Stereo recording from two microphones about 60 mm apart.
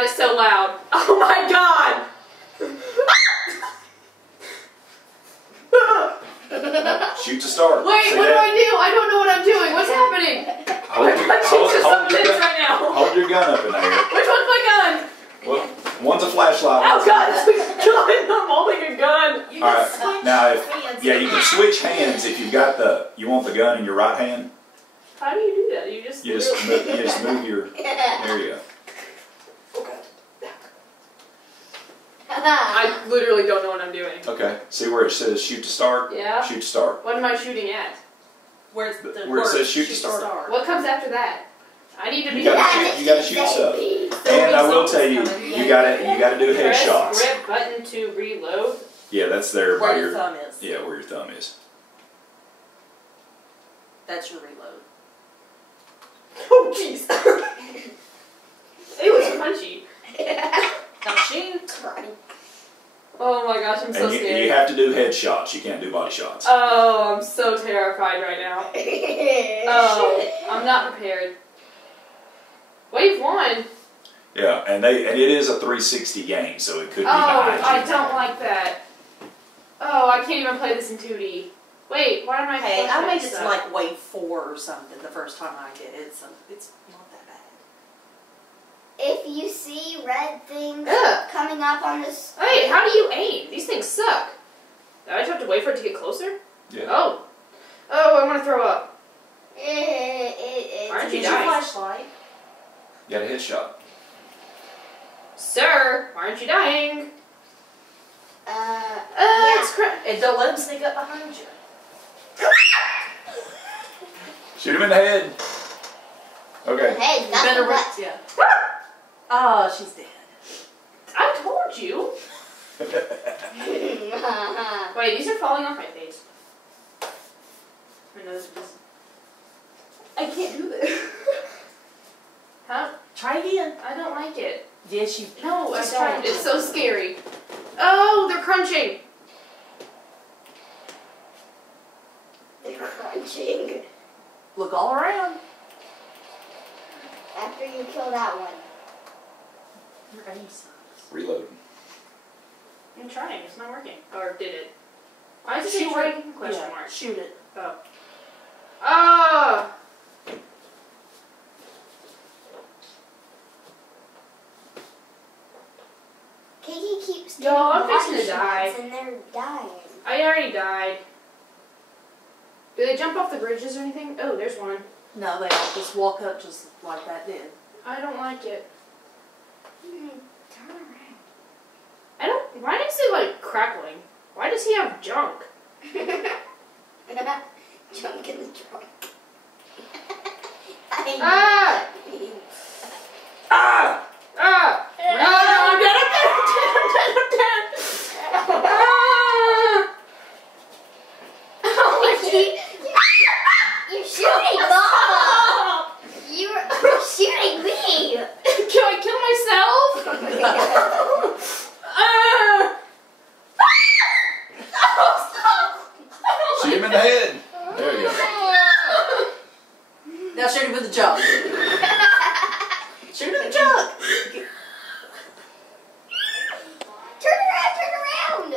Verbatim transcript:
It's so loud. Oh my god! Shoot to start. Wait, Say what that. do I do? I don't know what I'm doing. What's happening? Hold your, hold, hold, your gun, right now. hold your gun up in there. Which one's my gun? Well, one's a flashlight. Oh god, I'm holding a gun. You All right, now if yeah, you can switch hands if you've got the you want the gun in your right hand. How do you do that? You just you just move, you just move your there you go. I literally don't know what I'm doing. Okay. See where it says shoot to start? Yeah. Shoot to start. What am I shooting at? Where's the Where it says shoot, shoot to, start. to start. What comes after that? I need to be. You gotta shoot, you gotta shoot stuff. And I will tell you, you gotta you gotta do headshots. Press grip button to reload. Yeah, that's there where by your, your thumb is. Yeah, where your thumb is. That's your reload. Oh jeez. It was punchy. Now shoot. Oh my gosh, I'm so and you, scared. You have to do headshots. You can't do body shots. Oh, I'm so terrified right now. Oh, I'm not prepared. Wave one. Yeah, and they and it is a three sixty game, so it could be behind you. Oh, I don't like that. Oh, I can't even play this in two D. Wait, why am I? Hey, I made it to like wave four or something the first time I did it. So it's not that bad. If you see red things Ugh. coming up on this... Wait, how do you aim? These things suck. Do I just have to wait for it to get closer? Yeah. Oh. Oh, I want to throw up. It, it, it, Aren't you dying? Flashlight. You got a headshot. Sir, why aren't you dying? Uh, uh yeah. It's crap. And don't let him sneak up behind you. Shoot him in the head. Okay. Hey, you better rest, yeah. Oh, she's dead. I told you. Wait, these are falling off my face. My nose just... I can't do this. Huh? Try again. I don't like it. Yes, you... No, I don't. It's so scary. Oh, they're crunching. They're crunching. Look all around. After you kill that one. Your aim sucks. Reload. I'm trying. It's not working. Or did it? Why is it working? Question yeah. mark. Shoot it. Oh. Ah! Katie keeps Yo, I'm fixing to die. And they're dying. I already died. Do they jump off the bridges or anything? Oh, there's one. No, they all just walk up just like that did. I don't like it. Mm, turn around. I don't... Why is it, like, crackling? Why does he have junk? Junk in the trunk. Ah! Ah! Ah! No, no, I'm dead, I'm dead, I'm dead, I'm dead, I'm dead! Ah! Oh, my God. You're shooting Bob! You're shooting me! Can I kill myself? uh. Oh, stop! Shoot him in the head! There you go. Now shoot him with the jump. Shoot him with the jump!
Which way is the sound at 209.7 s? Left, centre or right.
Centre.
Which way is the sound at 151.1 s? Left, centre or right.
Centre.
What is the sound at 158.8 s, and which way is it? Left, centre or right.
A woman's voice, centre.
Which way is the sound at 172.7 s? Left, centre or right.
Centre.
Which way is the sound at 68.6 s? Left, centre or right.
Centre.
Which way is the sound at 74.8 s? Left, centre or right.
Right.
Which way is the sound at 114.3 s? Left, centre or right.
Centre.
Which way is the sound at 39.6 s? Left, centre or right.
Centre.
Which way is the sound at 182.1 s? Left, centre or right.
Centre.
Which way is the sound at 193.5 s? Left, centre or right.
Centre.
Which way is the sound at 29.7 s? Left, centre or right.
Centre.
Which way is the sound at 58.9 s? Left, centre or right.
Centre.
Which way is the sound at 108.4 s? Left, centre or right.
Centre.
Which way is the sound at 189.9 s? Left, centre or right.
Centre.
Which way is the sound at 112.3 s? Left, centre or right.
Centre.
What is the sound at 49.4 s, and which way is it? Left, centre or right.
Speech, right.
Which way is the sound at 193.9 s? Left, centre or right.
Centre.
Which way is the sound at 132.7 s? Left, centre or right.
Centre.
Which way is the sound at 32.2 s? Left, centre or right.
Centre.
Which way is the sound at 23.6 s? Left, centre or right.
Right.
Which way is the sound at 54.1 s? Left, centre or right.
Centre.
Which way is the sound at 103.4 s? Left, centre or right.
Centre.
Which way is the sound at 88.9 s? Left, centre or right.
Centre.